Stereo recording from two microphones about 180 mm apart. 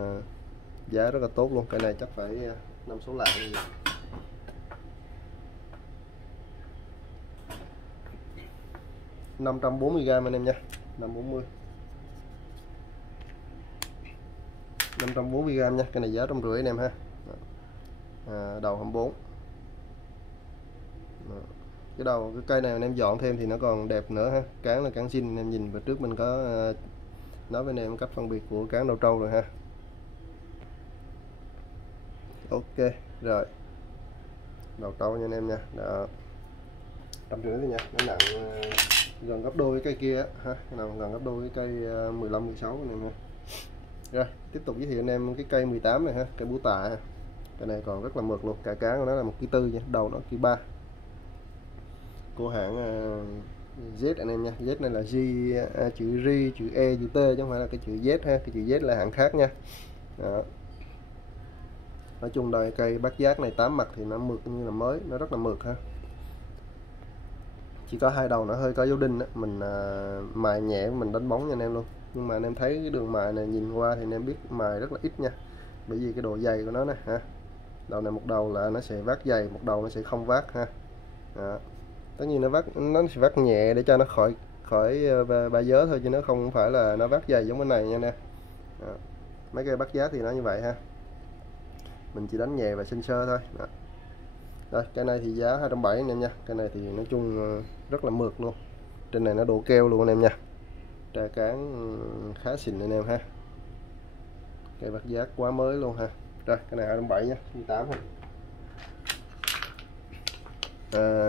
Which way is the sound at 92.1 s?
15° left (ahead or behind).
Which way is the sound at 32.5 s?
40° left (ahead or behind).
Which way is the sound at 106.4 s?
60° left (ahead or behind).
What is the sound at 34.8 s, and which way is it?
Speech, 20° left (ahead or behind).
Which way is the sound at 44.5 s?
40° left (ahead or behind).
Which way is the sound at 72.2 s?
40° left (ahead or behind).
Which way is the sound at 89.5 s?
20° left (ahead or behind).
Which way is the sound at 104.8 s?
30° left (ahead or behind).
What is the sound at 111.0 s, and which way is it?
Speech, 45° left (ahead or behind).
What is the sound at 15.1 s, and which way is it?
Speech, 40° left (ahead or behind).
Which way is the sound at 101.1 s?
35° left (ahead or behind).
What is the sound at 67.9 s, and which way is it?
Speech, 25° left (ahead or behind).